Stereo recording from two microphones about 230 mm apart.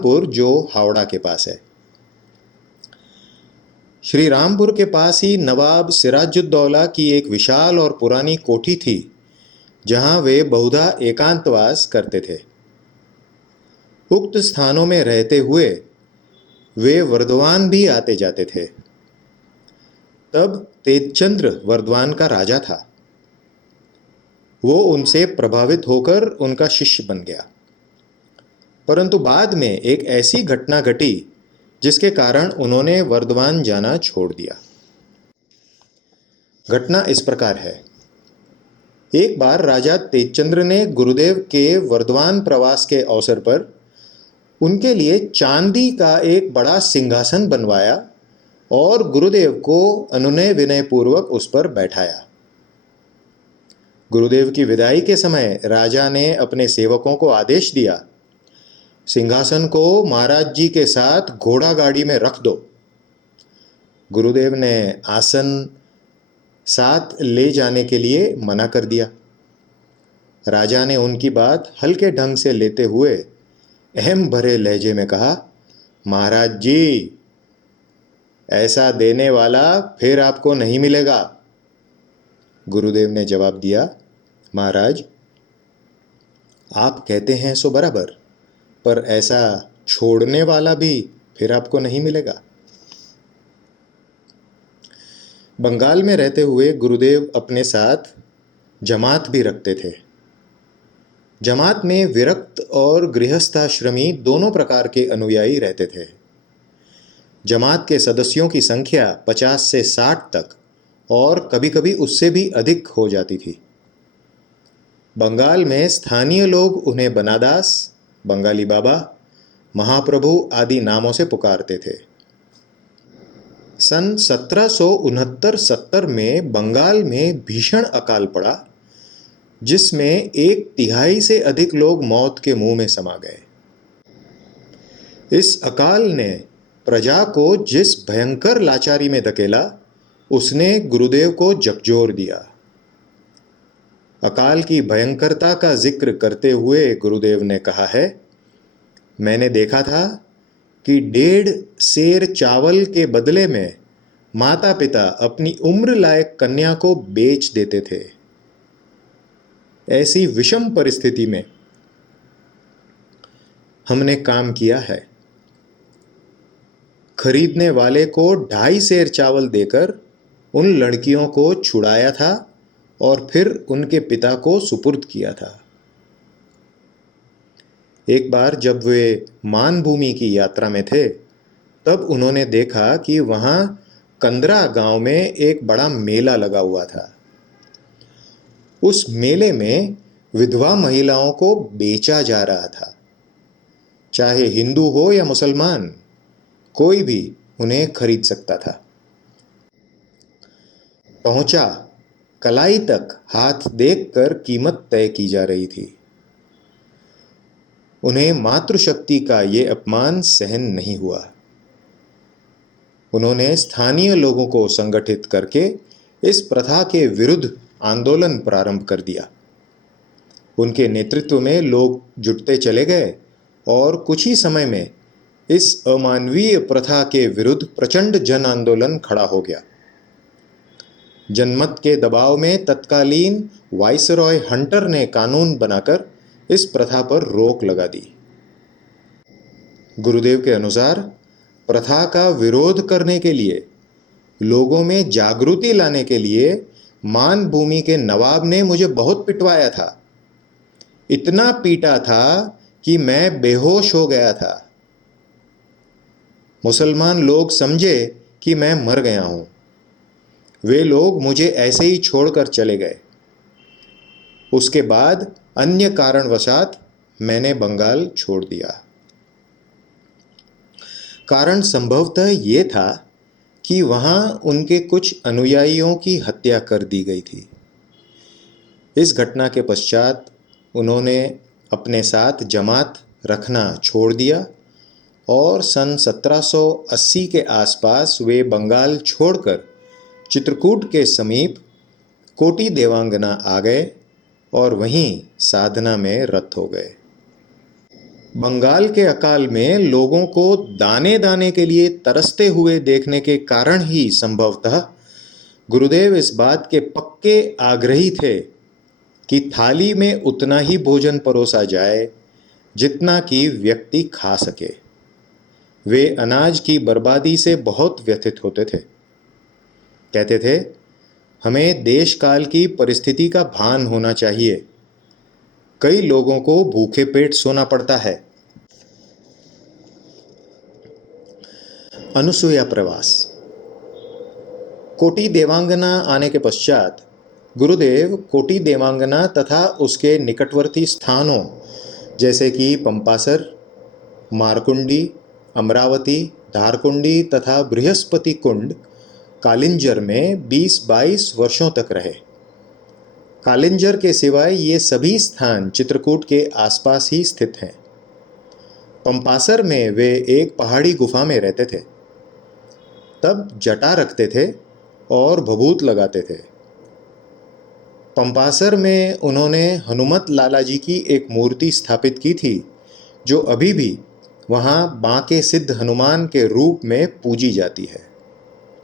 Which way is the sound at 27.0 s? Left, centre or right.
Right.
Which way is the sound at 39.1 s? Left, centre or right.
Right.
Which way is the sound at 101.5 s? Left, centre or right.
Right.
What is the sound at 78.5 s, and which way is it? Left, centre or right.
Speech, right.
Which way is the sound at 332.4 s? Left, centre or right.
Right.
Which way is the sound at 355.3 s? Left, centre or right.
Right.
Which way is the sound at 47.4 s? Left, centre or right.
Right.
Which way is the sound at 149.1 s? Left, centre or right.
Right.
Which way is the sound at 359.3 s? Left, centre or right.
Right.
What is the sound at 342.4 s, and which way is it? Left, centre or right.
Speech, right.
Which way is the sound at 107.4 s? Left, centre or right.
Right.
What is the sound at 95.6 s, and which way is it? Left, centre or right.
Speech, right.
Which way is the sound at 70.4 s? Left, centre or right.
Right.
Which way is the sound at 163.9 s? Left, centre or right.
Right.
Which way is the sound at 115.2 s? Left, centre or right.
Right.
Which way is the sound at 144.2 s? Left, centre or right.
Right.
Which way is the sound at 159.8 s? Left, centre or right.
Right.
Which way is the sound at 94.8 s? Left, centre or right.
Right.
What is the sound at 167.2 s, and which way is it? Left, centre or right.
Speech, right.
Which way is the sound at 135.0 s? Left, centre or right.
Right.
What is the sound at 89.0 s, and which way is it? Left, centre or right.
Speech, right.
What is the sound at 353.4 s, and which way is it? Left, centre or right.
Speech, right.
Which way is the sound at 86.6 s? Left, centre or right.
Right.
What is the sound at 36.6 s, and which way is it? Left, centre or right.
Speech, right.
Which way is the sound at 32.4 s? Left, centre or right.
Right.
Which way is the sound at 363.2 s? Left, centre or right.
Right.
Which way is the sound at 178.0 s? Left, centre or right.
Right.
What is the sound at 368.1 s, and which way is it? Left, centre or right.
Speech, right.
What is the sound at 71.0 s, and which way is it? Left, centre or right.
Speech, right.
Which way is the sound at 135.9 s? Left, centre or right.
Right.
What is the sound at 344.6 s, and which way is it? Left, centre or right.
A man's voice, right.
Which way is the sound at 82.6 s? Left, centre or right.
Right.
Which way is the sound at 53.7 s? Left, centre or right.
Right.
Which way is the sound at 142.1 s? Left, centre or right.
Right.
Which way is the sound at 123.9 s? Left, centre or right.
Right.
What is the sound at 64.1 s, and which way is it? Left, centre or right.
Speech, right.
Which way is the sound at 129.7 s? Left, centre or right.
Right.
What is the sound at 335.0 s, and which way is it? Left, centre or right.
Speech, right.